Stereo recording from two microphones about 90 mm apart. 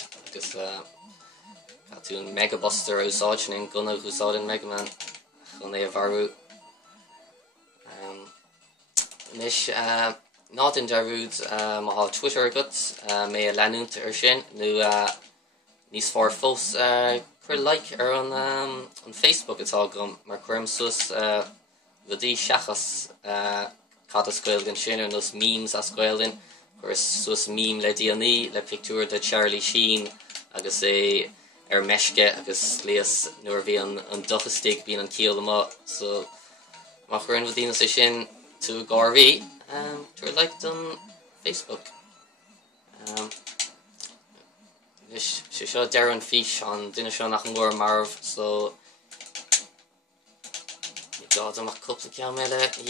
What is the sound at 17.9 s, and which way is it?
Speech, 75° left (ahead or behind).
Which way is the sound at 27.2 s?
Centre (ahead or behind).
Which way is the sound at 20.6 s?
Centre (ahead or behind).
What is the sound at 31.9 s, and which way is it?
Speech, centre (ahead or behind).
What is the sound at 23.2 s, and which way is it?
Speech, 5° left (ahead or behind).